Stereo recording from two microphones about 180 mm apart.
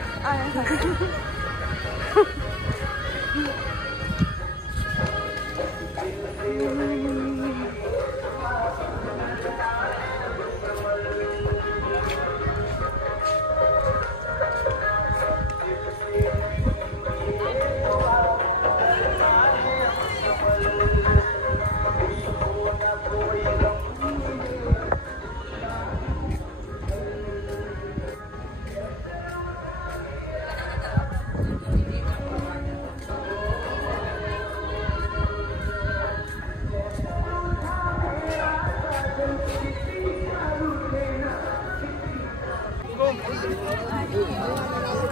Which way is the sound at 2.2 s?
5° right (ahead or behind).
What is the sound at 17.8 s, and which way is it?
Music, 35° left (ahead or behind).